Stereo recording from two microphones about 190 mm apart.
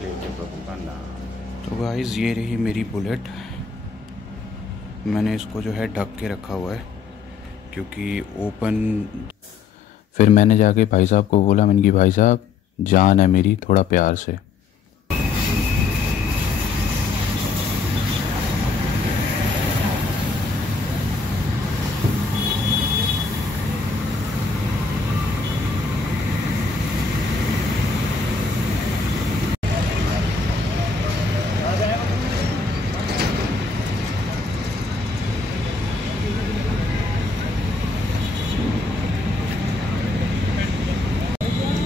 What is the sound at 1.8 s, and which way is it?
Speech, centre (ahead or behind).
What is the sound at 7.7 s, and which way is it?
Speech, 5° right (ahead or behind).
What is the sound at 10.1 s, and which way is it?
Speech, 40° left (ahead or behind).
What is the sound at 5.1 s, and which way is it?
Speech, centre (ahead or behind).